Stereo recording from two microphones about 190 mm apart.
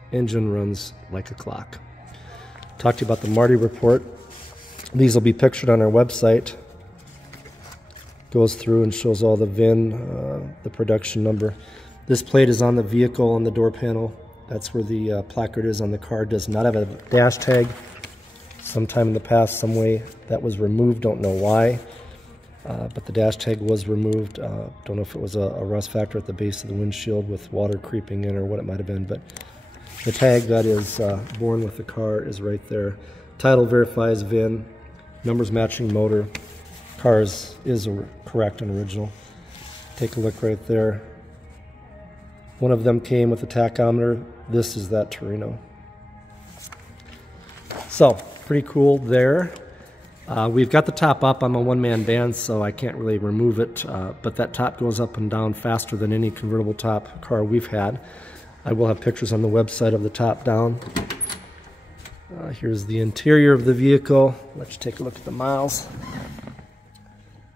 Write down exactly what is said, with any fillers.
Engine runs like a clock. Talk to you about the Marti report. These will be pictured on our website. Goes through and shows all the V I N, uh, the production number. This plate is on the vehicle on the door panel. That's where the uh, placard is on the car. Does not have a dash tag. Sometime in the past, some way that was removed. Don't know why. Uh, but the dash tag was removed. Uh, don't know if it was a, a rust factor at the base of the windshield with water creeping in or what it might have been. But the tag that is uh, born with the car is right there. Title verifies V I N. Numbers matching motor. Car is, is correct and original. Take a look right there. One of them came with a tachometer. This is that Torino. So, pretty cool there. Uh, we've got the top up. I'm a one-man band, so I can't really remove it. Uh, but that top goes up and down faster than any convertible top car we've had. I will have pictures on the website of the top down. Uh, here's the interior of the vehicle. Let's take a look at the miles.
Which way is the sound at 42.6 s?
Centre (ahead or behind).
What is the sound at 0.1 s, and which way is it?
A man's voice, centre (ahead or behind).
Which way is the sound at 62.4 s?
Centre (ahead or behind).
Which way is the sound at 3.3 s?
5° left (ahead or behind).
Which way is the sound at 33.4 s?
5° right (ahead or behind).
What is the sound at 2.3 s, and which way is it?
Music, 5° left (ahead or behind).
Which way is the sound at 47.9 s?
5° left (ahead or behind).